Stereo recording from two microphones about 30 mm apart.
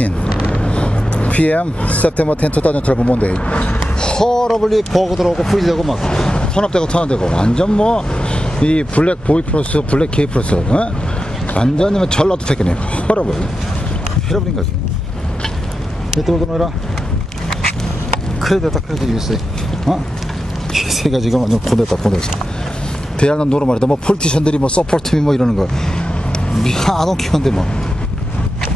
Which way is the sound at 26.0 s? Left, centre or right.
Left.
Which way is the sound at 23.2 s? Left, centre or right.
Left.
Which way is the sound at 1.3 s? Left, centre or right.
Left.